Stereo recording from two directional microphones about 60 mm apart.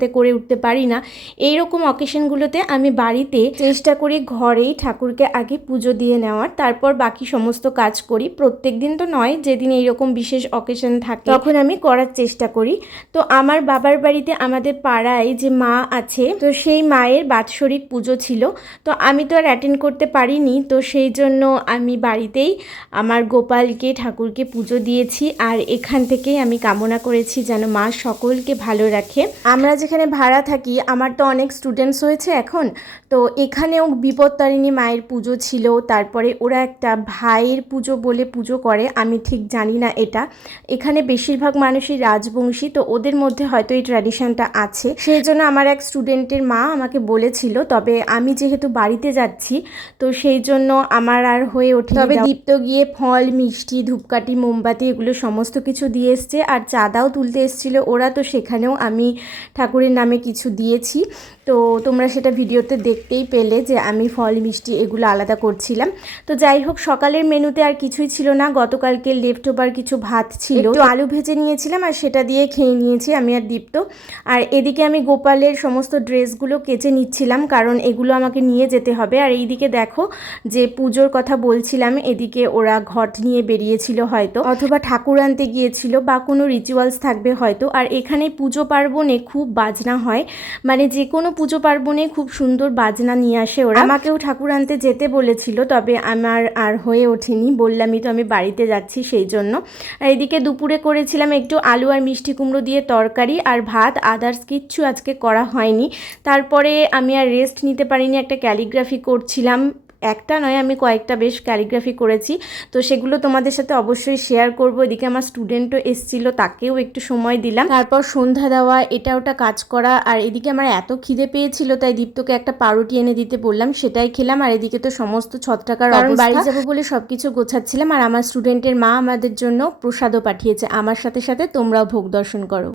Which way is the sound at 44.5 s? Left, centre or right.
Right.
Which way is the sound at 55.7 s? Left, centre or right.
Right.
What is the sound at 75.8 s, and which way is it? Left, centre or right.
A woman's voice, right.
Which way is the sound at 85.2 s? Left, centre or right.
Right.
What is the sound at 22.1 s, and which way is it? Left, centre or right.
Speech, centre.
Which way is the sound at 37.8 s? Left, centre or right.
Right.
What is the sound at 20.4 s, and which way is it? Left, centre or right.
Speech, centre.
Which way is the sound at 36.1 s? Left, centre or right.
Right.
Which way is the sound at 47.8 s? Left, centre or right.
Right.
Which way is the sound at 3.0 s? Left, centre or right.
Right.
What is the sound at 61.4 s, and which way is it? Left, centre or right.
Speech, right.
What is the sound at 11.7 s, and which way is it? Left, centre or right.
A woman's voice, right.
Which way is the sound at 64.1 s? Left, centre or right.
Right.